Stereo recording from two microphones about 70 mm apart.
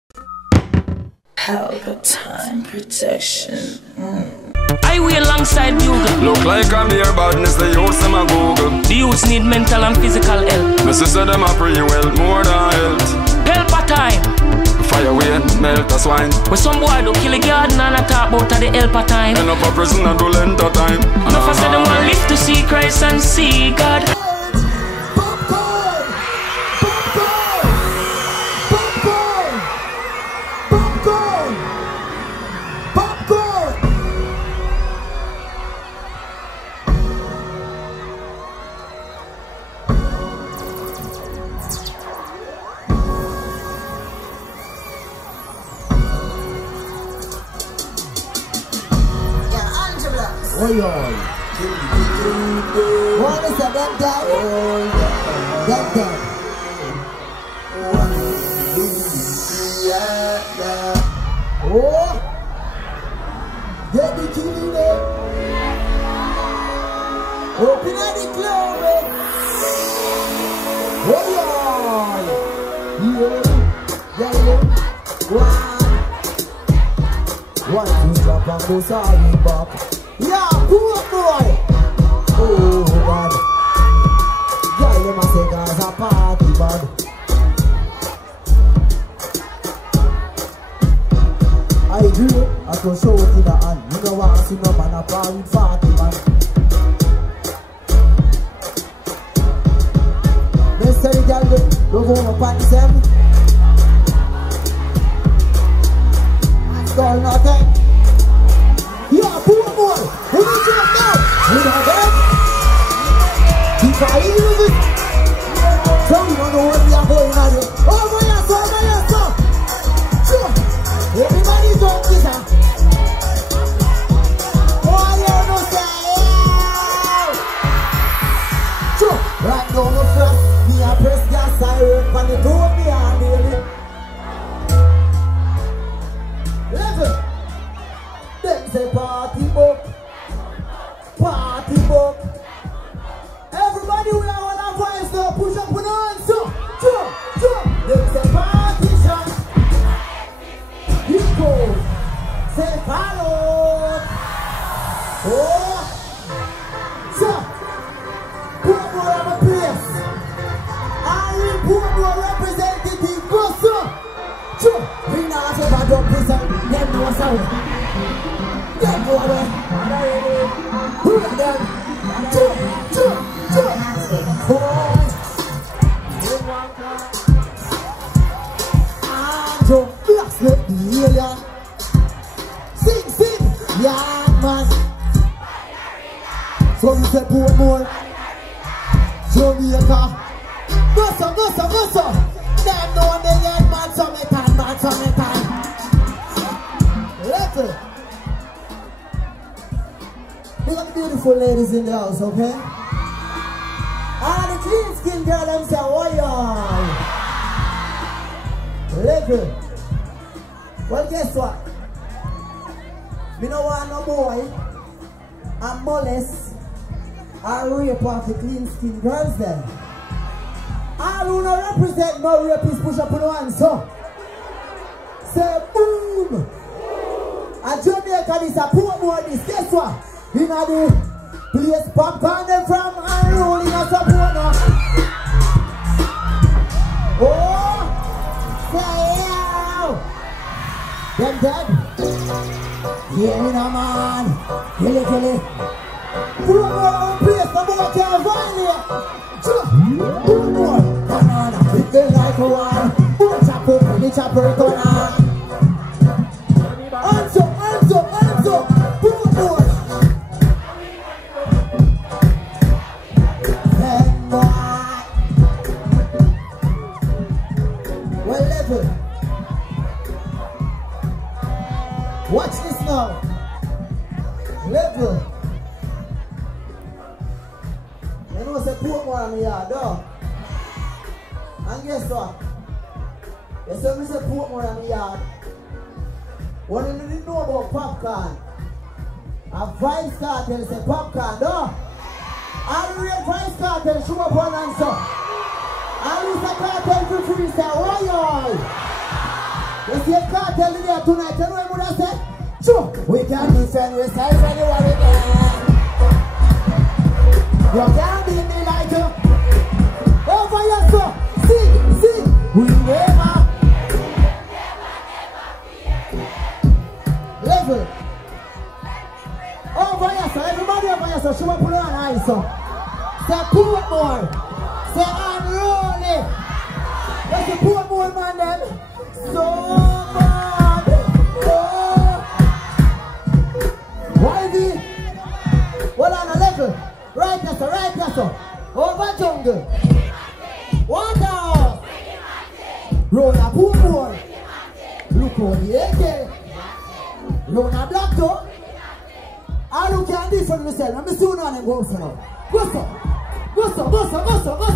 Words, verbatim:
Palpatine protection. Mm. I way alongside Bugle. Look like I'm near badness, the youths them a Google. The youths need mental and physical help. My sister them a pretty well, more than health. Palpatine. Fire way and melt a swine. When some boy do kill a garden and I talk about the Palpatine. End up a prison and do length of time. And if I say them want live to see Christ and see God. Oi, oi. What is that? Them dead? Them dead. Oh! They be killing them. Open at the club. Oi, oi. Yeah, yeah. One. One, two, drop and go sorry back. Yeah, poor boy. Oh God. Yeah, you must say guys a party bad. I agree. I can show it in the hand. You know what I see no man a party party man. Mister Galde, don't go on a party seven. Call nothing. Yeah, poor boy. Who did you know? You know that? If I hear it, so you don't know what we are going on here. Oh my God, oh my God, sure. Everybody jump this up. Oh, you know say, yeah. Sure. Right now, my friend, me a press gas siren, and the door me a nearly. Level. Them say party book. Party book. Everybody we are on our voice now. Push up with hands. So, jump, jump. Them say party shot. Keep going. Say follow. Oh. So, poor boy on the place. I will poor boy representative. Go so. Jump. We not ever don't present. Them no sound. Them go away. Who are them? Jump, jump, jump. Boy. And jump. Let's let the alien. Sing, sing. Yeah, man. So you said one more. Jamaica. Go so, go so, go so. Them know they get bad summertime, bad summertime. Let's it. We got beautiful ladies in the house, okay? Ah, the clean skin girl them say, oh yeah. Let's it. Well, guess what? We don't want no boy and molest or rape of the clean skin girls then. All who don't represent no rapists push up on the hand, so. Say boom! And Jamaica this a poor boy this. Guess what? You know the place popcorn them from and rolling a support now. Oh! Say yeah! Them dead? Yeah, me no man. Kill it, kill it. Poor boy on the place, the boy can't violate. Poor boy. It feel like a war. Chopper, the chopper gonna. Hands up, hands up, hands up. Poor boy. Then boy. Well level. Watch this now. Level. You know say poor boy in the yard, dog. And guess what? You see me say Portmore in the yard. What you didn't know about popcorn? A Vice Cartel say popcorn, no? All the real Vice Cartel show up one answer. All the cartel for free say, why you? You see a cartel in there tonight, you know what I say? Sure, we can defend ourselves anywhere we can. You can't beat me like you. Over here, sir. Sing, sing, we never, never, never level. Over here, sir. Everybody over here, sir. Show up on your eyes, sir. Say Portmore. Say unroll it. That's the Portmore man then. So bad. Oh. Y V. Well on a level. Right there, sir. Right there, sir. Over jungle. Water! Roll a pool board. Look on the A K. Roll a black door. I look at this for yourself. Let me see one on them go so now. Go so. Go so, go so, go so, go so.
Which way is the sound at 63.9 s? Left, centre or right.
Right.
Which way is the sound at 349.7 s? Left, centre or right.
Left.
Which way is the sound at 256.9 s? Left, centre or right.
Right.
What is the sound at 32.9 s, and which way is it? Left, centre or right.
Music, right.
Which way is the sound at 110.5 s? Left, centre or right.
Left.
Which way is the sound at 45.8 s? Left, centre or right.
Right.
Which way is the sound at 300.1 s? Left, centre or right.
Right.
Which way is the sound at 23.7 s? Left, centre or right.
Centre.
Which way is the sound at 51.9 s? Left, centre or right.
Right.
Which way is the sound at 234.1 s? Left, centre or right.
Right.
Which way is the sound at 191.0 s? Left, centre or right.
Right.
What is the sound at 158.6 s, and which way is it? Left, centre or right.
Music, right.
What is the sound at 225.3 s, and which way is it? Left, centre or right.
Music, right.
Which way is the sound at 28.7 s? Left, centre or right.
Right.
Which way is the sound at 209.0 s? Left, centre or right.
Right.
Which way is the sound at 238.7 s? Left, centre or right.
Right.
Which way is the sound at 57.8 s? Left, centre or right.
Right.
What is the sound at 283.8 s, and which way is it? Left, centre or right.
Speech, right.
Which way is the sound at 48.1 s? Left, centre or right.
Right.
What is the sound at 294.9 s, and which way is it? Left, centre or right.
A woman's voice, left.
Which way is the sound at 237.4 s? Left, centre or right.
Right.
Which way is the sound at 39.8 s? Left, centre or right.
Right.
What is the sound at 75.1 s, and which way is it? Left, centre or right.
Music, right.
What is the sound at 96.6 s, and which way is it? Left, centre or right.
Music, right.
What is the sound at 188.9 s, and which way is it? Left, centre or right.
Music, right.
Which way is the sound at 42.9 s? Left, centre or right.
Right.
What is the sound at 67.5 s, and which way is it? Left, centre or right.
Music, right.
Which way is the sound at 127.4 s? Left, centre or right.
Left.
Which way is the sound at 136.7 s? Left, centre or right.
Right.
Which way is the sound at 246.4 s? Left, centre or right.
Right.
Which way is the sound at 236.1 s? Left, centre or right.
Centre.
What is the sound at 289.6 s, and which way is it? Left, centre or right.
Speech, right.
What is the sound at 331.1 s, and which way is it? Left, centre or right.
Music, right.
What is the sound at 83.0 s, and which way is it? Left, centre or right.
Music, left.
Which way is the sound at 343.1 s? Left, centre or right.
Left.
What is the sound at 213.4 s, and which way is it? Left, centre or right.
Speech, right.